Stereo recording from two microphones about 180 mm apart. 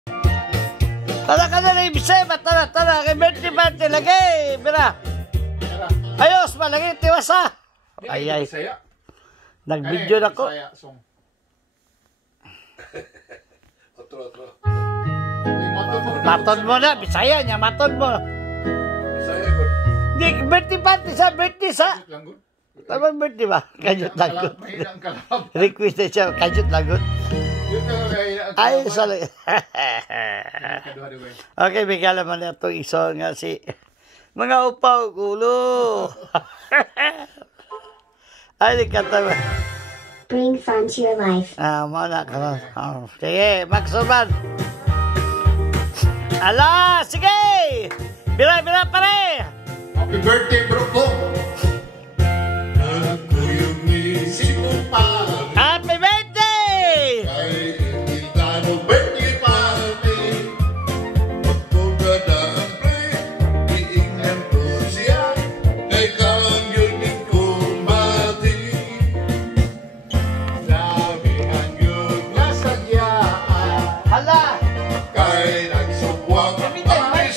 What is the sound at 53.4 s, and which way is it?
Music, 15° left (ahead or behind).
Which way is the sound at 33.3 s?
5° left (ahead or behind).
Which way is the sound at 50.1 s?
15° left (ahead or behind).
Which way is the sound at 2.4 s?
10° left (ahead or behind).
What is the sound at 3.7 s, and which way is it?
Music, 20° left (ahead or behind).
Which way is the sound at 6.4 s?
25° left (ahead or behind).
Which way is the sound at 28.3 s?
15° left (ahead or behind).